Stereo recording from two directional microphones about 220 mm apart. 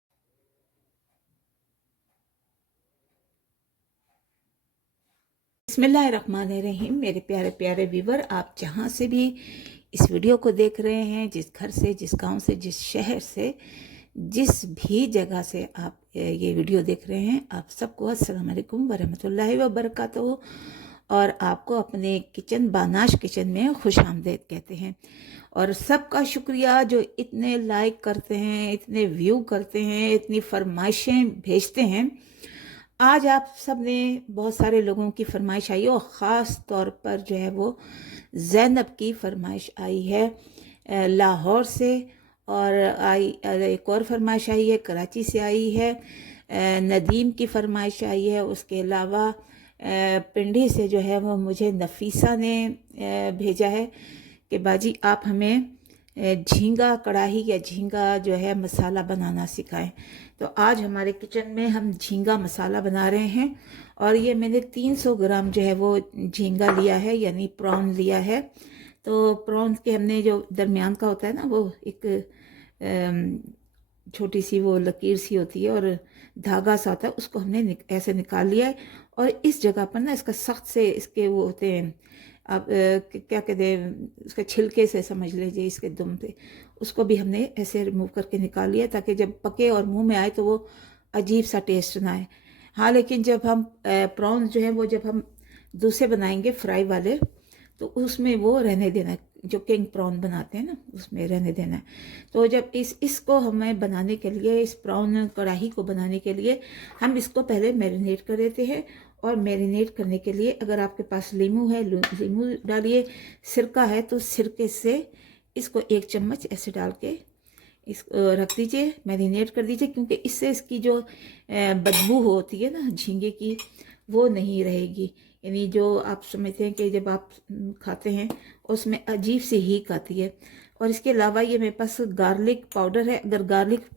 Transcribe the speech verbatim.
बिस्मिल्लाहिर्रहमानिर्रहीम। मेरे प्यारे प्यारे व्यूवर, आप जहाँ से भी इस वीडियो को देख रहे हैं, जिस घर से, जिस गांव से, जिस शहर से, जिस भी जगह से आप ये वीडियो देख रहे हैं, आप सबको अस्सलाम वालेकुम वरहमतुल्लाहि वबरकातुहू और आपको अपने किचन बानाश किचन में खुश आमदीद कहते हैं। और सबका शुक्रिया जो इतने लाइक करते हैं, इतने व्यू करते हैं, इतनी फरमाइशें भेजते हैं। आज आप सब ने बहुत सारे लोगों की फरमाइश आई है और ख़ास तौर पर जो है वो ज़ैनब की फरमाइश आई है लाहौर से, और आई एक और फरमाइश आई है कराची से आई है, नदीम की फरमाइश आई है। उसके अलावा पिंडी से जो है वो मुझे नफीसा ने भेजा है कि बाजी आप हमें झींगा कढ़ाई या झींगा जो है मसाला बनाना सिखाएं। तो आज हमारे किचन में हम झींगा मसाला बना रहे हैं और ये मैंने तीन सौ ग्राम जो है वो झींगा लिया है, यानी प्रॉन लिया है। तो प्रॉन के हमने जो दरमियान का होता है ना, वो एक छोटी सी वो लकीर सी होती है और धागा सा होता है, उसको हमने निक, ऐसे निकाल लिया है। और इस जगह पर ना इसका सख्त से इसके वो होते हैं, आप क्या कहते हैं, उसके छिलके से समझ लीजिए, इसके दुम पे, उसको भी हमने ऐसे रिमूव करके निकाल लिया ताकि जब पके और मुंह में आए तो वो अजीब सा टेस्ट ना आए। हाँ, लेकिन जब हम प्रॉन्स जो है वो जब हम दूसरे बनाएंगे फ्राई वाले, तो उसमें वो रहने देना, जो किंग प्रॉन बनाते हैं ना, उसमें रहने देना है। तो जब इस इसको हमें बनाने के लिए, इस प्रॉन कढ़ाई को बनाने के लिए हम इसको पहले मैरिनेट कर देते हैं। और मैरिनेट करने के लिए अगर आपके पास लीमू है, लीमू डालिए, सिरका है तो सिरके से इसको एक चम्मच ऐसे डाल के इसको रख दीजिए, मैरिनेट कर दीजिए, क्योंकि इससे इसकी जो बदबू होती है ना झींगे की, वो नहीं रहेगी। यानी जो आप समझते हैं कि जब आप खाते हैं उसमें अजीब सी हीक आती है। और इसके अलावा ये मेरे पास गार्लिक पाउडर है, अगर गार्लिक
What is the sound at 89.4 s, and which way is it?
Speech, 45° right (ahead or behind).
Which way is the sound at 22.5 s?
35° right (ahead or behind).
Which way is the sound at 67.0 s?
45° right (ahead or behind).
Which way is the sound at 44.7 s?
40° right (ahead or behind).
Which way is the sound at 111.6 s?
45° right (ahead or behind).